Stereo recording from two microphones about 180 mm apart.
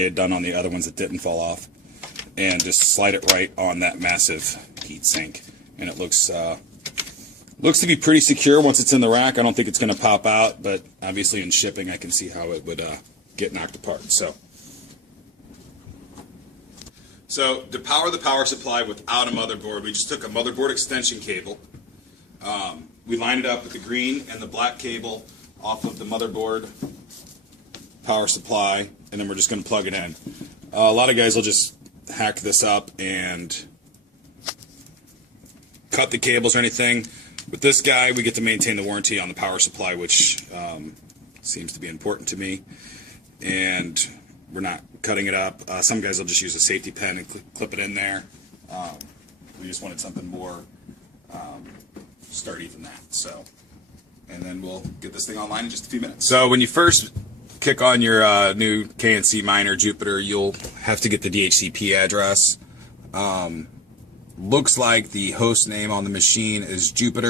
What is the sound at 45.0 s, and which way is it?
Speech, 50° right (ahead or behind).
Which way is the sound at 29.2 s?
45° right (ahead or behind).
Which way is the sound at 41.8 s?
55° right (ahead or behind).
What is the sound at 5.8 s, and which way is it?
Speech, 55° right (ahead or behind).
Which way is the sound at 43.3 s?
55° right (ahead or behind).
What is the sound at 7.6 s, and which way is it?
Speech, 60° right (ahead or behind).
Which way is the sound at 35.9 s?
70° right (ahead or behind).